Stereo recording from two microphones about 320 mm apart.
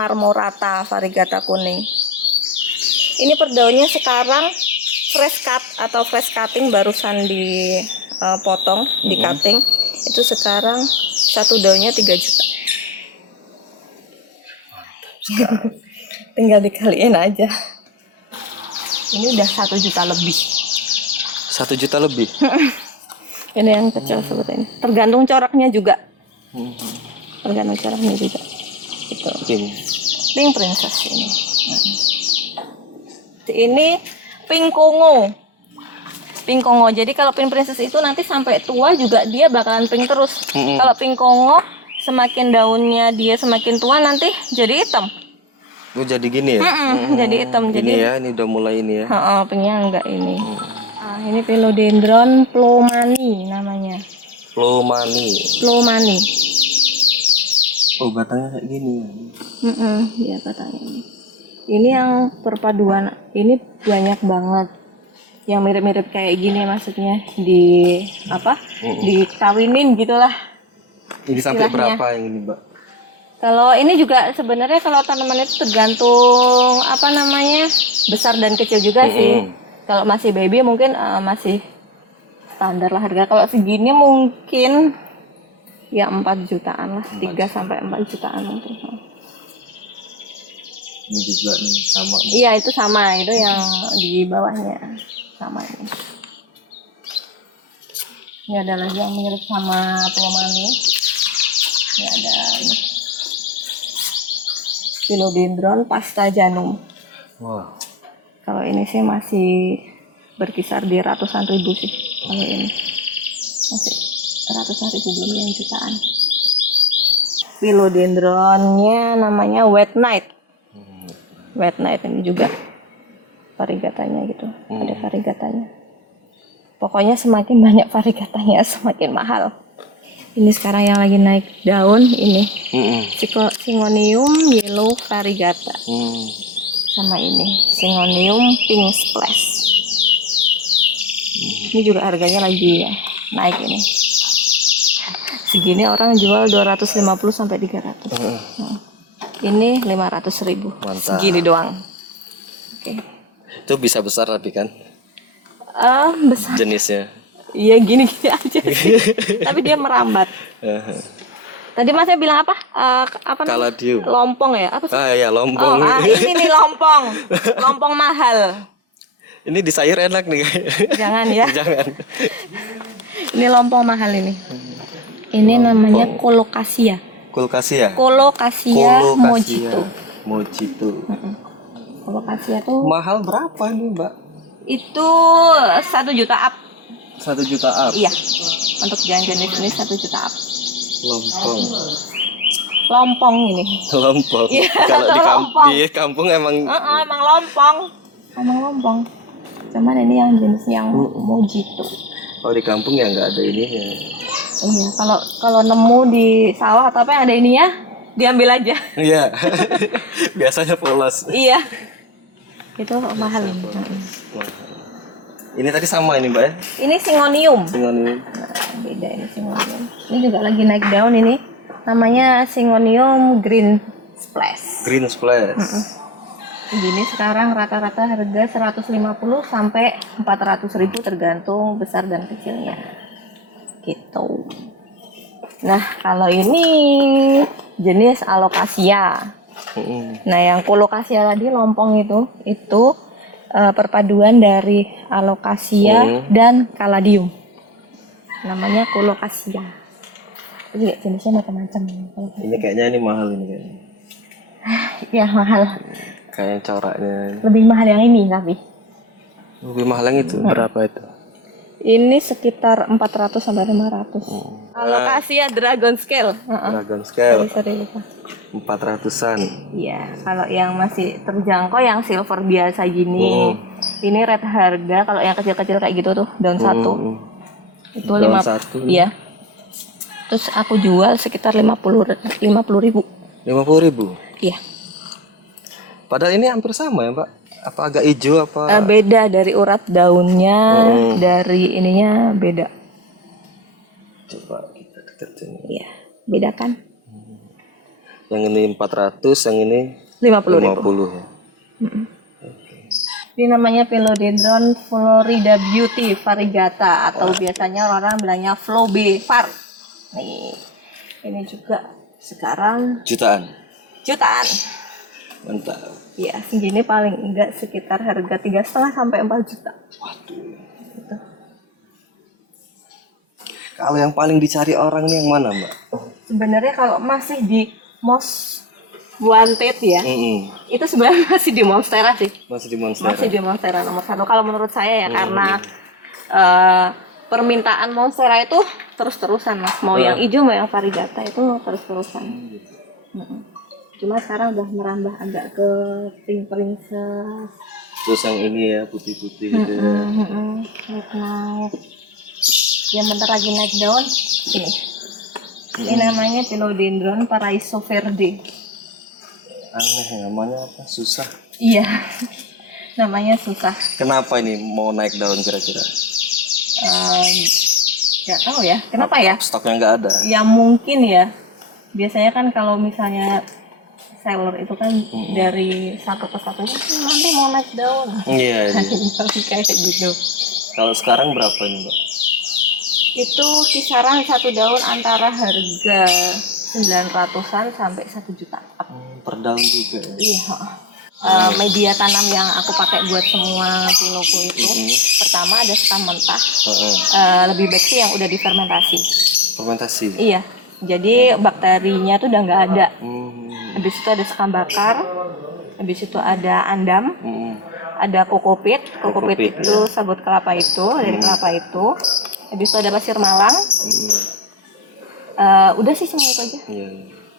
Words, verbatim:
marmorata variegata kuning. Ini per daunnya sekarang fresh cut atau fresh cutting, barusan dipotong, uh, di cutting. Mm-hmm. Itu sekarang satu daunnya tiga juta. Tinggal dikaliin aja. Ini udah satu juta lebih. Satu juta lebih. Ini yang kecil hmm. seperti ini. Tergantung coraknya juga. Hmm. Tergantung coraknya juga. Gitu. Pink. Pink princess ini. Hmm. Ini pink kongo. Pink kongo. Jadi kalau pink princess itu nanti sampai tua juga dia bakalan pink terus. Hmm. Kalau pink kongo semakin daunnya dia semakin tua nanti jadi hitam. Oh, jadi gini ya? Hmm. Hmm. Jadi hitam. Ini jadi ya, ini udah mulai ini ya. Heeh, pinknya enggak ini. Hmm. Nah, ini philodendron plomani namanya. Plomani. Plomani. Oh, batangnya kayak gini. Heeh, ya batangnya ini. Ini yang perpaduan, ini banyak banget yang mirip-mirip kayak gini, maksudnya di apa? Mm-hmm. Dikawinin gitulah. Ini sampai berapa yang ini, Mbak? Kalau ini juga sebenarnya kalau tanaman itu tergantung apa namanya, besar dan kecil juga mm-hmm. sih. Kalau masih baby mungkin uh, masih standar lah harga. Kalau segini mungkin ya empat jutaan lah, tiga sampai empat jutaan mungkin. Ini juga nih sama. Iya, itu sama, itu yang di bawahnya sama ini. Ini ada lagi yang mirip sama plomani. Ini ada ini. Philodendron pastajanum. Wow. Kalau ini sih masih berkisar di ratusan ribu sih. Kalau ini masih ratusan ribu, belum yang jutaan. Philodendronnya namanya White Knight. White Knight ini juga variegatanya gitu. Hmm. Ada variegatanya. Pokoknya semakin banyak variegatanya semakin mahal. Ini sekarang yang lagi naik daun ini. Hmm. Syngonium yellow variegata. Hmm. Sama ini Syngonium pink splash. Hmm. Ini juga harganya lagi ya, naik ini. Segini orang jual dua ratus lima puluh sampai tiga ratus. Hmm. Hmm. Ini lima ratus ribu. Mantap. Segini doang. Oke. Okay. Itu bisa besar tapi kan? Uh, besar. Jenisnya. Iya, gini-gini aja sih. Tapi dia merambat. Uh-huh. Tadi Masnya bilang apa? Uh, apa Caladium. Lompong ya? Apa sih? Ah ya, lompong. Oh, ah, ini nih lompong. Lompong mahal. Ini di sayur enak nih. Jangan ya. Jangan. Ini lompong mahal ini. Ini lompong. Namanya Colocasia. Colocasia. Colocasia mojito. Mojito. Heeh. Colocasia tuh mahal berapa ini, Mbak? Itu satu juta up. Satu juta up. Iya. Untuk yang jenis ini satu juta up. Lompong. Lompong ini. Lompong. Ya, kalau di, kamp- di kampung emang. Uh-uh, emang lompong. Emang lompong. Cuman ini yang jenis yang uh-uh. mojito. Kalau di kampung ya nggak ada ininya. Iya, kalau kalau nemu di sawah atau apa yang ada ininya, diambil aja. Iya. Biasanya polos. Iya. Itu mahal. mahal. Ini tadi sama ini Mbak ya? Ini Syngonium. Syngonium. Nah, beda ini Syngonium. Ini juga lagi naik daun ini. Namanya Syngonium Green Splash. Green Splash. Mm-mm. Gini sekarang rata-rata harga seratus lima puluh sampai empat ratus ribu tergantung besar dan kecilnya. Gitu. Nah, kalau ini jenis Alocasia. Mm. Nah, yang Colocasia tadi lompong itu, itu uh, perpaduan dari Alocasia mm. dan Caladium. Namanya Colocasia. Jadi jenisnya macam-macam. Ini kayaknya ini mahal ini kayaknya. Ya mahal. Kayak coraknya. Lebih mahal yang ini tapi. Lebih mahal yang itu hmm. berapa itu? Ini sekitar empat ratus sampai lima ratus. Hmm. Alocasia Dragon Scale. Dragon Scale. empat ratusan. Iya, kalau yang masih terjangkau yang silver biasa gini. Hmm. Ini rate harga kalau yang kecil-kecil kayak gitu tuh, daun hmm. satu. Itu daun lima satu. Iya. Terus aku jual sekitar lima puluh ribu. lima puluh ribu? Iya. Padahal ini hampir sama ya, Pak? Apa agak hijau apa? Uh, beda dari urat daunnya, hmm. dari ininya beda. Coba kita deketin. Iya, beda kan? Hmm. Yang ini empat ratus, yang ini lima puluh ribu. lima puluh. Mm-hmm. Okay. Ini namanya Philodendron Florida Beauty Variegata atau Wah. biasanya orang bilangnya Flobe Var. Nih, ini juga sekarang jutaan. Jutaan. Mantap. Ya, segini paling enggak sekitar harga tiga setengah sampai empat juta. Waduh. Gitu. Kalau yang paling dicari orang nih yang mana, Mbak? Sebenarnya kalau masih di most wanted ya, mm-hmm. itu sebenarnya masih di Monstera sih. Masih di Monstera. Masih di Monstera nomor satu. Kalau menurut saya ya, mm-hmm. karena uh, permintaan Monstera itu terus-terusan, Mas. Mau uh. yang hijau, mau yang Variegata itu terus-terusan. Mm-hmm. Cuma sekarang udah merambah agak ke pink princess. Terus yang ini ya putih-putih gitu ya. Naik. Yang bentar lagi naik daun ini. Mm. Ini namanya Philodendron Paraiso Verde. Aneh namanya apa? Susah. Iya. Namanya susah. Kenapa ini mau naik daun kira-kira? Um, gak tahu ya. Kenapa ya? Stoknya nggak ada. Ya mungkin ya. Biasanya kan kalau misalnya seller itu kan mm-hmm. dari satu ke satu nanti mau naik daun. Iya. Kayak gitu. Kalau sekarang berapa nih, Mbak? Itu kisaran satu daun antara harga sembilan ratusan sampai satu juta. Hmm, per daun juga ya? Iya. Uh, media tanam yang aku pakai buat semua piloku itu mm-hmm. pertama ada sekam mentah. Uh-uh. Uh, lebih baik sih yang udah difermentasi. Fermentasi? Iya. Jadi bakterinya tuh udah nggak ada. Hmm. Habis itu ada sekam bakar, habis itu ada andam, hmm. ada kokopit, kokopit, kokopit itu ya. Sabut kelapa itu, hmm. dari kelapa itu. Habis itu ada pasir malang. Hmm. Uh, udah sih cuma itu aja. Yeah.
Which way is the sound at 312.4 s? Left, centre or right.
Centre.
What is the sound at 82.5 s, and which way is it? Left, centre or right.
Speech, centre.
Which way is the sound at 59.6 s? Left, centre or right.
Centre.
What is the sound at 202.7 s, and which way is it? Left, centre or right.
Speech, centre.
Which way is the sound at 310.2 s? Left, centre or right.
Right.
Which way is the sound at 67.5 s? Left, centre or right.
Right.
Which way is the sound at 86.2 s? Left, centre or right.
Centre.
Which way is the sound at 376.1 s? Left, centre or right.
Centre.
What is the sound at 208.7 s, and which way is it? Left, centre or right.
Speech, centre.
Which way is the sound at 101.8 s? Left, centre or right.
Centre.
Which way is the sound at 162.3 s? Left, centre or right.
Centre.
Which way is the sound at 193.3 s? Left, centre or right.
Right.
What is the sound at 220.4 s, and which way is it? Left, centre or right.
Speech, centre.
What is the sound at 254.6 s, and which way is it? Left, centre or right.
Cattle, centre.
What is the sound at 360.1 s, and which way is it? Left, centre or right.
Speech, right.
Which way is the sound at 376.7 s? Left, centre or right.
Centre.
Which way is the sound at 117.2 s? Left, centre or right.
Centre.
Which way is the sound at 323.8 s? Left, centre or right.
Centre.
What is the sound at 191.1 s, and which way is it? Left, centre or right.
Speech, right.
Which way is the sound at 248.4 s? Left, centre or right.
Centre.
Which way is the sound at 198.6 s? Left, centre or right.
Centre.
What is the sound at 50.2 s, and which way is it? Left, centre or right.
A woman's voice, right.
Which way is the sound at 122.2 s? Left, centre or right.
Centre.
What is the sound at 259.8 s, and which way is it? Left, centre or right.
A woman's voice, centre.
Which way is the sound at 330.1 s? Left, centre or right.
Right.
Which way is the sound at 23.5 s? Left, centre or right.
Centre.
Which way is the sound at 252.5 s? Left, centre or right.
Right.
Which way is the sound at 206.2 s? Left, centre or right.
Right.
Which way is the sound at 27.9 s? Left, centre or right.
Right.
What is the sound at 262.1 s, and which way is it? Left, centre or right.
A woman's voice, centre.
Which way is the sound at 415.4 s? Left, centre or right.
Centre.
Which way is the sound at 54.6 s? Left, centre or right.
Right.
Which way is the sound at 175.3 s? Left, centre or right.
Centre.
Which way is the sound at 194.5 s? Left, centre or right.
Centre.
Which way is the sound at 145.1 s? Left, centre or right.
Centre.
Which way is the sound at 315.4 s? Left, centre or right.
Right.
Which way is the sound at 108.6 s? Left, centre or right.
Right.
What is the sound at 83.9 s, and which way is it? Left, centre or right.
Speech, right.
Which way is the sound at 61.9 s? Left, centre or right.
Centre.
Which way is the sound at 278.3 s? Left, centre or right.
Centre.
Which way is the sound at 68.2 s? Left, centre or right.
Centre.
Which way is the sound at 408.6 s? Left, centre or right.
Centre.